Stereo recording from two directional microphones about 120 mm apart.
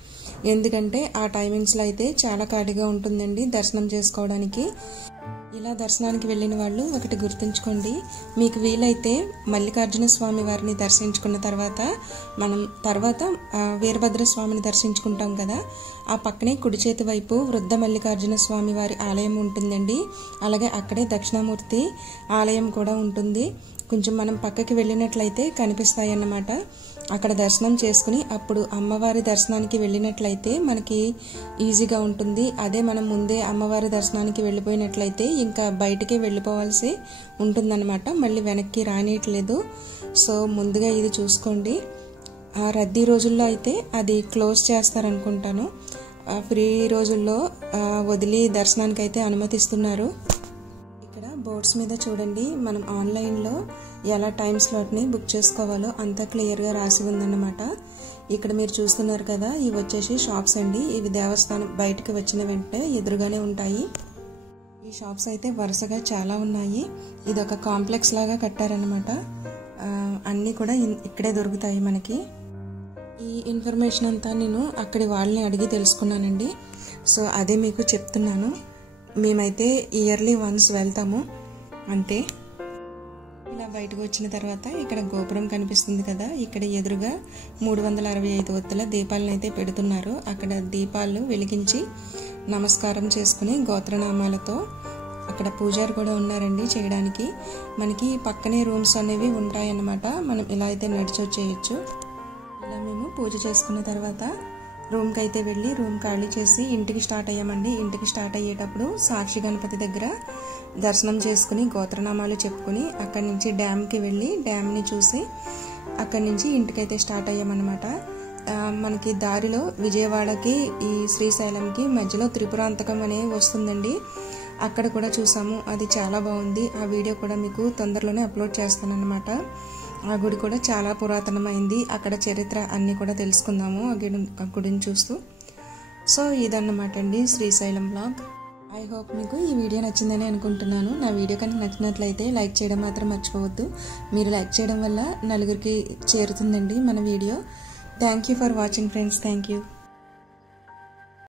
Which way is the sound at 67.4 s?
50° right (ahead or behind).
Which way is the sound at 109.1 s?
35° right (ahead or behind).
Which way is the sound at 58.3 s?
45° right (ahead or behind).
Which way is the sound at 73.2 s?
55° right (ahead or behind).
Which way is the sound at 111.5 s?
35° right (ahead or behind).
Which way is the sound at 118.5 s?
25° right (ahead or behind).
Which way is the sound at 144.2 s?
45° right (ahead or behind).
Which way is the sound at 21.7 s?
55° right (ahead or behind).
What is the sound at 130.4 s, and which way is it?
A woman's voice, 35° right (ahead or behind).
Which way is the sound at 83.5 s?
80° right.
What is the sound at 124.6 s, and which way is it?
Speech, 35° right (ahead or behind).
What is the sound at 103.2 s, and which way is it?
Speech, 40° right (ahead or behind).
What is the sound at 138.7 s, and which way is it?
A woman's voice, 55° right (ahead or behind).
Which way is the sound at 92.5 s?
60° right (ahead or behind).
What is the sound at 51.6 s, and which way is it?
Music, 55° right (ahead or behind).